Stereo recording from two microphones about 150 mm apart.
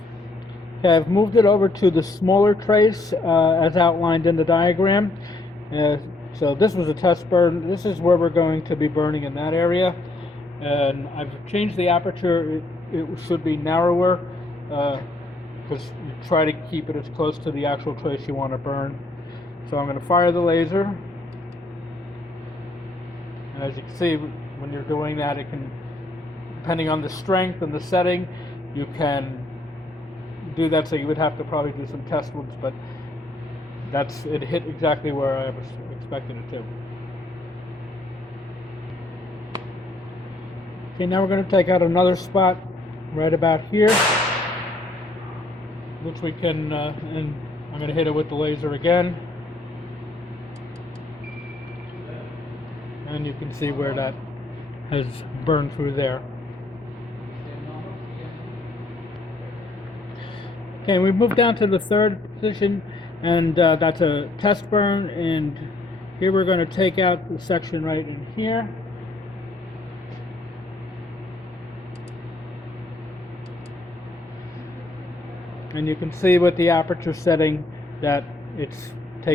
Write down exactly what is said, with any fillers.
Okay, I've moved it over to the smaller trace uh, as outlined in the diagram. Uh, so this was a test burn. This is where we're going to be burning in that area. And I've changed the aperture. It, it should be narrower because uh, you try to keep it as close to the actual trace you want to burn. So I'm going to fire the laser. And as you can see, when you're doing that, it can, depending on the strength and the setting, you can do that. So you would have to probably do some test ones, but that's it hit exactly where I was expected it to. Okay, now we're going to take out another spot right about here, which we can, uh, and I'm going to hit it with the laser again. And you can see where that has burned through there. Okay, we move down to the third position, and uh, that's a test burn. And here we're going to take out the section right in here. And you can see with the aperture setting that it's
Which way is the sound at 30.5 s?
25° left (ahead or behind).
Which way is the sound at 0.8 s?
25° left (ahead or behind).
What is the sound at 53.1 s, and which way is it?
A man's voice, 20° left (ahead or behind).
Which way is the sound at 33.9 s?
25° left (ahead or behind).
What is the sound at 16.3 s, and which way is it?
Speech, 30° left (ahead or behind).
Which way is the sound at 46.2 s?
35° left (ahead or behind).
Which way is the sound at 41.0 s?
30° left (ahead or behind).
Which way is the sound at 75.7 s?
20° left (ahead or behind).